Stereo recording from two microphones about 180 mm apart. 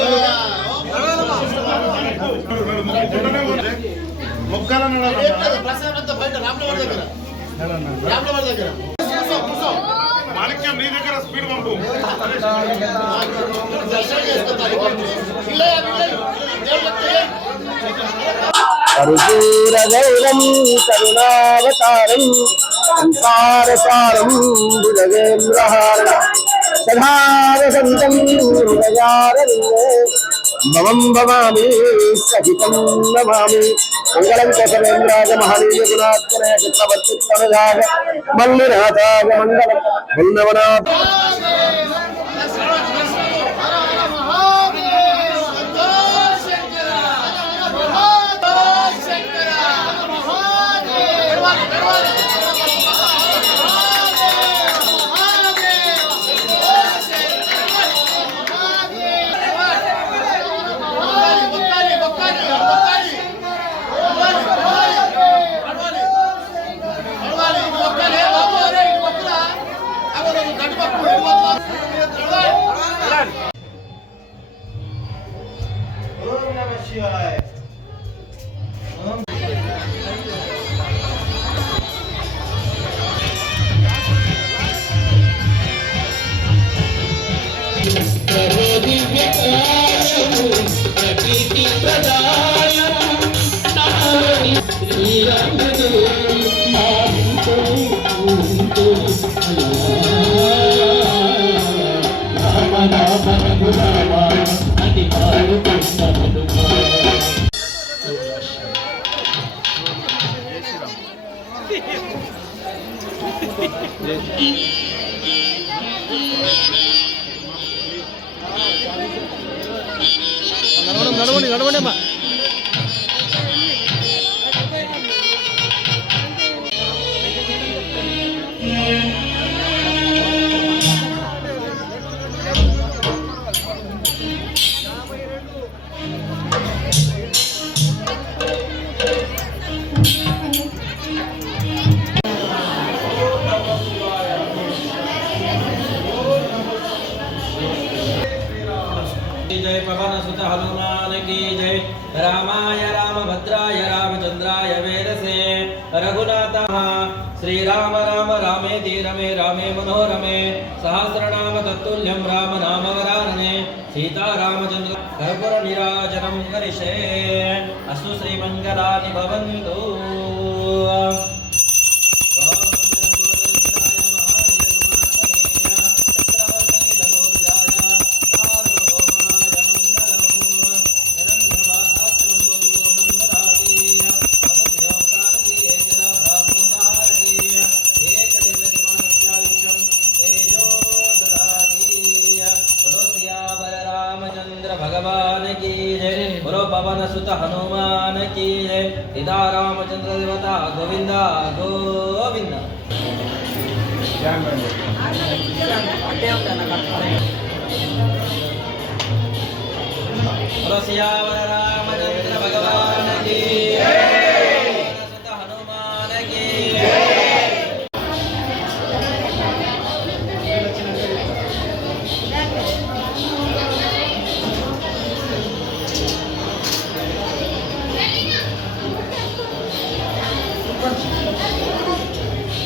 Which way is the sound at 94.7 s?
90° right.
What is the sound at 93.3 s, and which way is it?
Music, 35° left (ahead or behind).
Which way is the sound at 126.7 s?
70° right (ahead or behind).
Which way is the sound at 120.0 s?
30° right (ahead or behind).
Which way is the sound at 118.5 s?
30° right (ahead or behind).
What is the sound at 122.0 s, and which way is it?
Music, 30° right (ahead or behind).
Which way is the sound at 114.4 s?
30° right (ahead or behind).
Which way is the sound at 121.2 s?
10° right (ahead or behind).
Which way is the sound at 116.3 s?
30° right (ahead or behind).